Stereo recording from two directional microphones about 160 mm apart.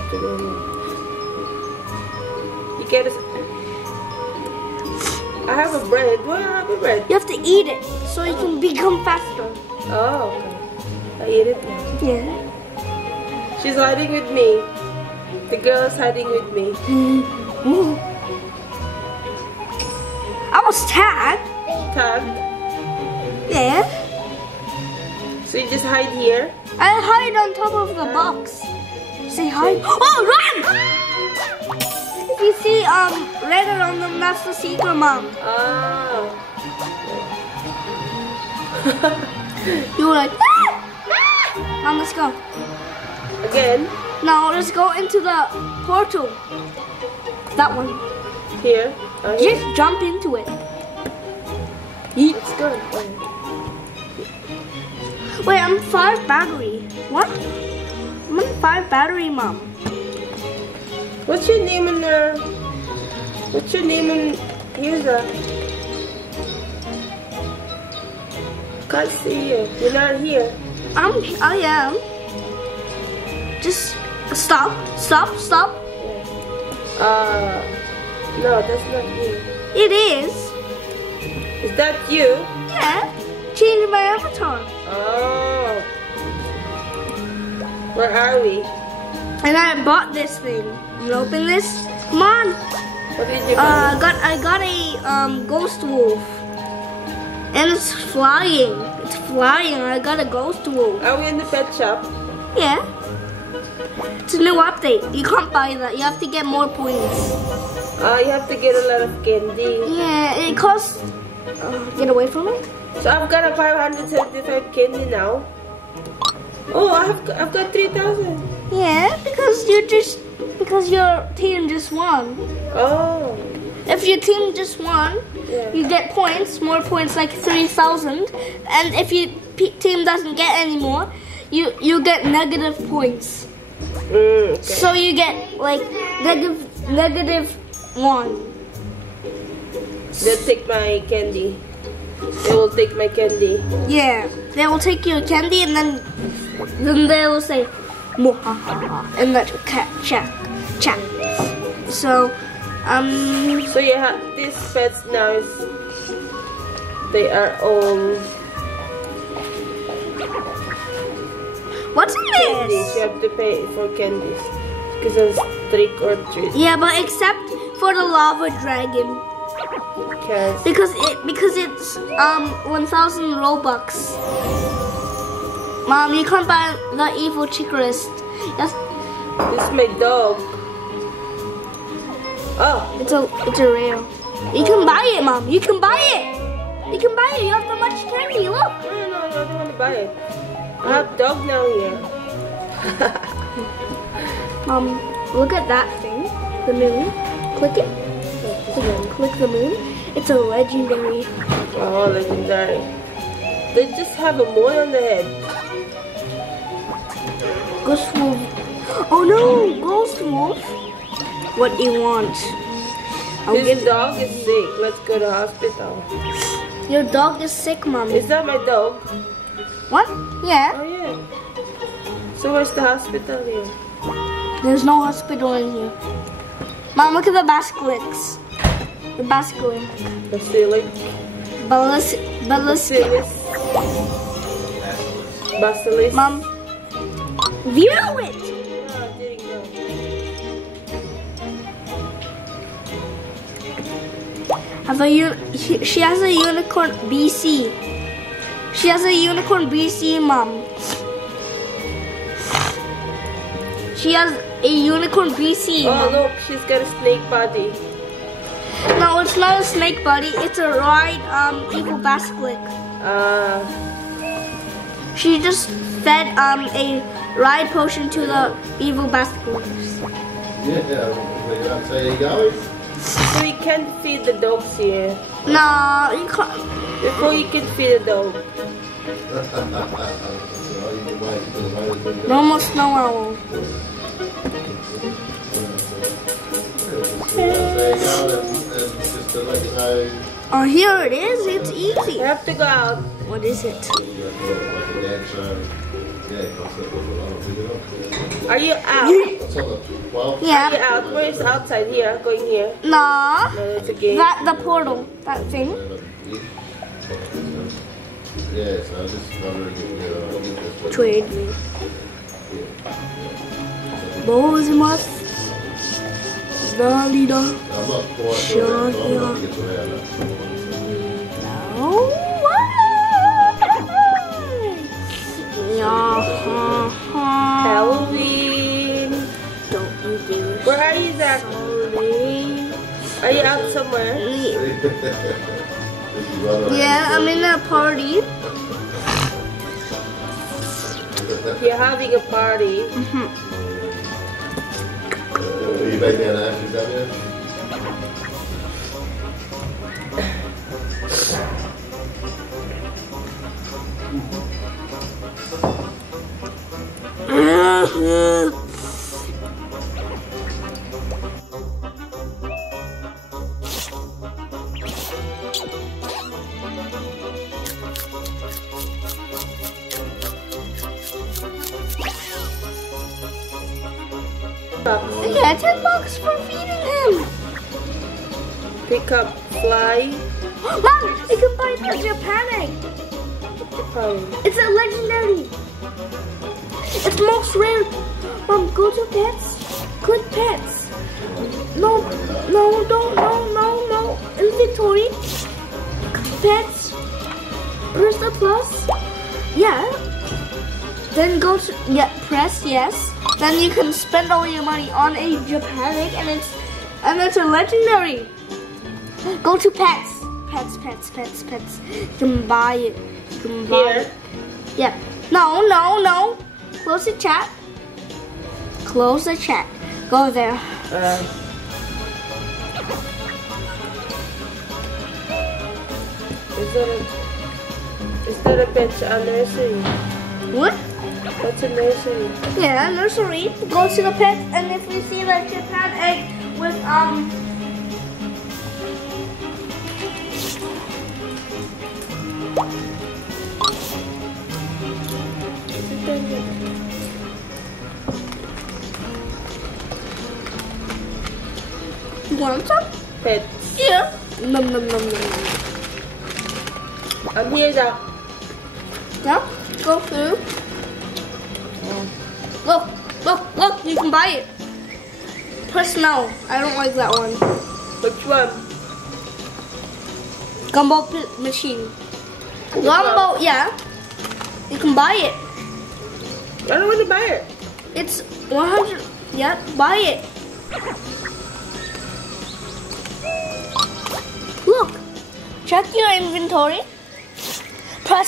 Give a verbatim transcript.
You get it. I have a bread. Do I have a bread? You have to eat it so you can become faster. Oh, okay. I eat it now. Yeah. She's hiding with me. The girl's hiding with me. I was tagged. Tagged? Yeah. So you just hide here? I hide on top of the box. Say hi. Oh, run! If you see um letter on them, that's the secret, Mom. Oh. You were like, ah! Mom, let's go. Again? No, let's go into the portal. That one. Here? Oh, here. Just jump into it. It's good. Wait, I'm five battery. What? I'm on five battery, Mom. What's your name in there? What's your name in here's a can't see you. You're not here. I'm I am. Just stop, stop, stop. Uh no, that's not you. It is. Is that you? Yeah. Change my avatar. Oh. Where are we? And I bought this thing. You open this? Come on. What did you buy? Uh, got I got a um ghost wolf. And it's flying. It's flying. I got a ghost wolf. Are we in the pet shop? Yeah. It's a new update. You can't buy that. You have to get more points. Uh, you have to get a lot of candy. Yeah, it costs. Uh, get away from it. So I've got a five hundred seventy-five candy now. Oh, I've I've got three thousand. Yeah, because you just because your team just won. Oh. If your team just won, yeah. You get points, more points, like three thousand. And if your team doesn't get any more, you you get negative points. Mm, okay. So you get like negative negative one. They'll take my candy. They will take my candy. Yeah, they will take your candy and then then they will say "Muhahaha" and let you chat chat. So um. So you have these pets now. Is, they are all. What's in this? You have to pay for candies because it's trick or treat. Yeah, but except for the lava dragon. Because because it because it's um one thousand Robux. Mom, you can't buy the evil Chikorist. Yes. This is my dog. Oh, it's a it's a rare. You can buy it, Mom. You can buy it. You can buy it. You have so much candy. Look. No, no, no, I don't want to buy it. I have dog now here. Mom, look at that thing. The moon. Click it. Click the moon. It's a legendary. Oh, legendary. They just have a moon on the head. Ghost wolf. Oh no, ghost wolf. What do you want? I'll this give dog is sick. Let's go to the hospital. Your dog is sick, Mom. Is that my dog? What? Yeah. Oh yeah. So where's the hospital here? There's no hospital in here. Mom, look at the basilics. The basilic. Basilic. Balis basilisk. Basilisk. Mom, view it. No, I didn't know. Have a she has a unicorn B C. She has a unicorn B C, Mom. She has a unicorn B C. Oh, Mom. Look, she's got a snake body. No, it's not a snake, buddy. It's a ride, um, evil basilisk. Uh. She just fed um a ride potion to the evil basilisk. Yeah. I'm saying, guys. So you can't feed the dogs here. No, you can't. Before you can feed the dog. No more snow owl. Oh, here it is. It's easy. You have to go out. What is it? Are you out? Yeah. Are you out? Where is outside? Here, going here. No. No, it's a game. That the portal. That thing. Yes, I was just wondering if you trade me. Bozimas. Dalida. Shania. No. Halloween. Don't you dare. Where are you, Zach? Are you out somewhere? Yeah, I'm in a party. You're having a party. Mm-hmm. Are you back down Ashley's up yet? Yeah, ten bucks for feeding him. Pick up fly. Mom, you can buy it from Japan. It's a legendary. It's most rare. Mom, go to pets. Good pets. No, no, don't, no, no, no. Inventory. Pets. Where's the plus? Yeah. Then go to yeah, press yes. Then you can spend all your money on a Japanic, and it's and it's a legendary. Go to pets, pets, pets, pets, pets. You can buy it. You can buy Here. it. Yep. No, no, no. Close the chat. Close the chat. Go there. Uh. Is that a is that a pet uh, nursery? What? That's a nursery. Yeah, nursery. Go to the pet, and if we see the Japan egg with um. You want some? Pet. Yeah. Nom nom nom nom. I'm here now. Yeah. Go through. Look, look, look, you can buy it. Press no. I don't like that one. Which one? Gumball machine. Gumball, yeah. You can buy it. I don't want to buy it. It's one hundred. Yeah, buy it. Look. Check your inventory. Press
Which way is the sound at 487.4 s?
5° right (ahead or behind).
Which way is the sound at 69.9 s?
10° right (ahead or behind).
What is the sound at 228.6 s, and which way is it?
Music, 10° right (ahead or behind).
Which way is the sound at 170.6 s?
5° left (ahead or behind).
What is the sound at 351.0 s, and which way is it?
Music, 10° right (ahead or behind).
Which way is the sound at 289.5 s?
10° right (ahead or behind).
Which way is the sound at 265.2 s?
Centre (ahead or behind).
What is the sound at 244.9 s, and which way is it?
Speech, 10° right (ahead or behind).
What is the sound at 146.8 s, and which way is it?
Speech, 10° right (ahead or behind).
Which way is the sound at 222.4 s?
10° right (ahead or behind).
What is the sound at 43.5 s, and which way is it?
A woman's voice, 10° right (ahead or behind).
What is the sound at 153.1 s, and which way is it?
Speech, 10° right (ahead or behind).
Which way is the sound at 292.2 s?
15° right (ahead or behind).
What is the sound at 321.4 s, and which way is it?
Music, 10° left (ahead or behind).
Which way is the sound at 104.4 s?
5° left (ahead or behind).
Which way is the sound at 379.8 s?
15° right (ahead or behind).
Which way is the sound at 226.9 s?
5° right (ahead or behind).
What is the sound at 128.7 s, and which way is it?
A woman's voice, centre (ahead or behind).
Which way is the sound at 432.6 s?
10° right (ahead or behind).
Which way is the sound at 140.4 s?
15° right (ahead or behind).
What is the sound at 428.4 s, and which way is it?
Speech, 15° right (ahead or behind).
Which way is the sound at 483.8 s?
Centre (ahead or behind).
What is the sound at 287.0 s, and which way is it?
A woman's voice, 10° right (ahead or behind).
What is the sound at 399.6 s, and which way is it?
A child's voice, 10° right (ahead or behind).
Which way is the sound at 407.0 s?
5° right (ahead or behind).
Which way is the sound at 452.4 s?
10° left (ahead or behind).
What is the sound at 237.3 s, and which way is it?
Speech, 5° right (ahead or behind).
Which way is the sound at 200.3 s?
15° right (ahead or behind).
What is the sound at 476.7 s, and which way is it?
A woman's voice, 15° right (ahead or behind).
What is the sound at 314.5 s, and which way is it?
Music, 10° left (ahead or behind).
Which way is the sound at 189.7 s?
10° right (ahead or behind).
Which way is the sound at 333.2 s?
15° right (ahead or behind).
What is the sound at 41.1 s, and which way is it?
Music, 10° right (ahead or behind).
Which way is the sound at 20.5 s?
Centre (ahead or behind).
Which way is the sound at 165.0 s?
10° right (ahead or behind).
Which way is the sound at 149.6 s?
5° left (ahead or behind).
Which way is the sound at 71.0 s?
10° left (ahead or behind).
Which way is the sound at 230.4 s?
10° right (ahead or behind).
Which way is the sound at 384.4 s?
10° right (ahead or behind).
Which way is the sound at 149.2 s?
5° right (ahead or behind).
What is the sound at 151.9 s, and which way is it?
A woman's voice, centre (ahead or behind).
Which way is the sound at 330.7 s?
15° right (ahead or behind).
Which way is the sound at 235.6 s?
10° right (ahead or behind).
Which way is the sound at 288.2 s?
10° right (ahead or behind).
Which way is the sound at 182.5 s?
10° right (ahead or behind).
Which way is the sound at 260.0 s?
5° left (ahead or behind).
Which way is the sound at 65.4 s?
10° left (ahead or behind).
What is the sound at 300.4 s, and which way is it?
A woman's voice, 10° right (ahead or behind).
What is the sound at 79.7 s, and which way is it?
A woman's voice, 5° left (ahead or behind).